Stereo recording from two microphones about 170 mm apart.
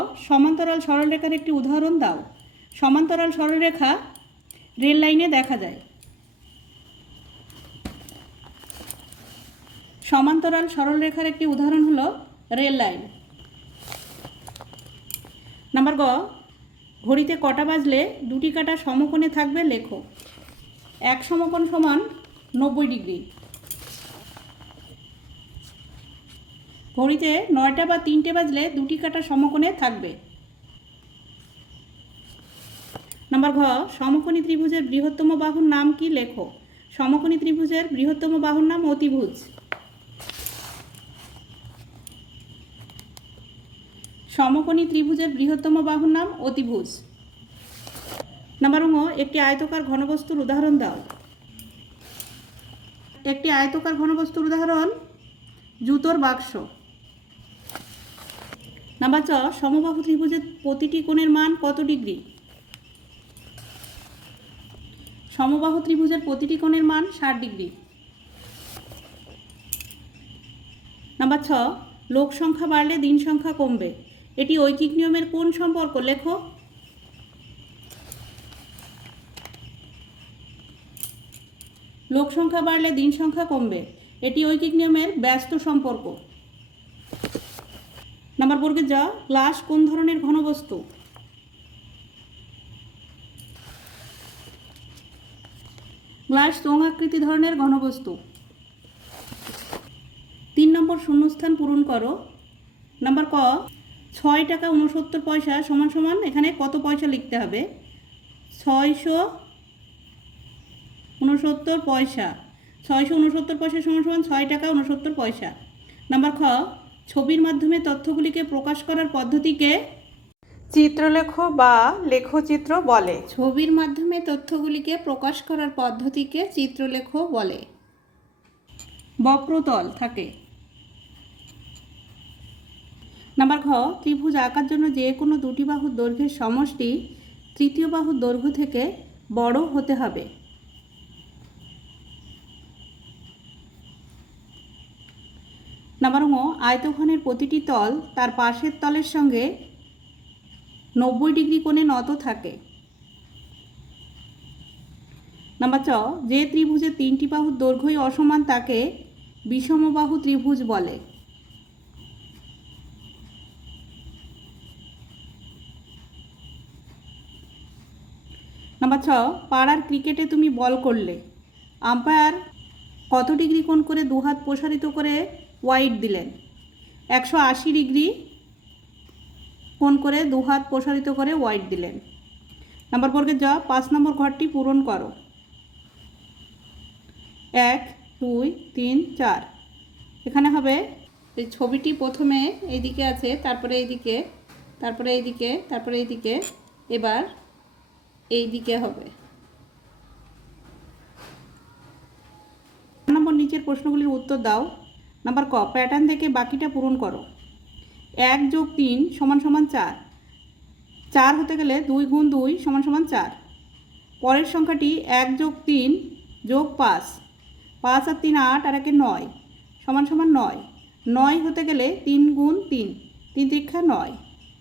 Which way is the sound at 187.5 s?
25° right (ahead or behind).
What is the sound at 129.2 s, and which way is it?
A woman's voice, 40° right (ahead or behind).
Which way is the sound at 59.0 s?
40° right (ahead or behind).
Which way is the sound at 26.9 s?
35° right (ahead or behind).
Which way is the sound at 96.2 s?
25° right (ahead or behind).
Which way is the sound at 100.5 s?
45° right (ahead or behind).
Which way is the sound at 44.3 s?
30° right (ahead or behind).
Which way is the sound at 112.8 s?
45° right (ahead or behind).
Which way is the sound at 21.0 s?
30° right (ahead or behind).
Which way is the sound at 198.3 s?
40° right (ahead or behind).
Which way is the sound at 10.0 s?
35° right (ahead or behind).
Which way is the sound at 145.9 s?
25° right (ahead or behind).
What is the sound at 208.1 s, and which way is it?
A woman's voice, 25° right (ahead or behind).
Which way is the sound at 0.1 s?
40° right (ahead or behind).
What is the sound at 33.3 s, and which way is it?
A woman's voice, 40° right (ahead or behind).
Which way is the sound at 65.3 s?
30° right (ahead or behind).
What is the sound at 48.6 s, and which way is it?
A woman's voice, 40° right (ahead or behind).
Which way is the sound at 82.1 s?
35° right (ahead or behind).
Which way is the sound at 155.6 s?
25° right (ahead or behind).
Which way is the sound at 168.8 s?
25° right (ahead or behind).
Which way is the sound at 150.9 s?
20° right (ahead or behind).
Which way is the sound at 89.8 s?
35° right (ahead or behind).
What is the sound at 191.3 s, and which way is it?
A woman's voice, 40° right (ahead or behind).